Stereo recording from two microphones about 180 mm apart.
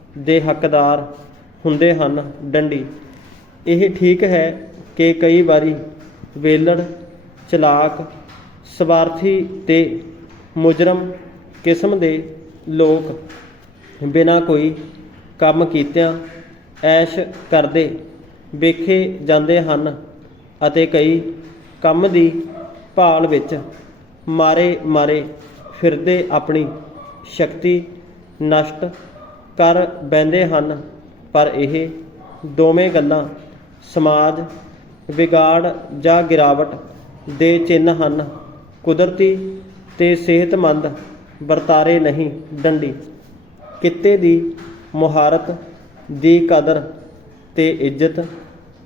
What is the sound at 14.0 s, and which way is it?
A man's voice, 30° left (ahead or behind).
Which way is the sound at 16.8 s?
30° left (ahead or behind).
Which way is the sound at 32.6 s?
30° left (ahead or behind).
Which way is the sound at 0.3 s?
30° left (ahead or behind).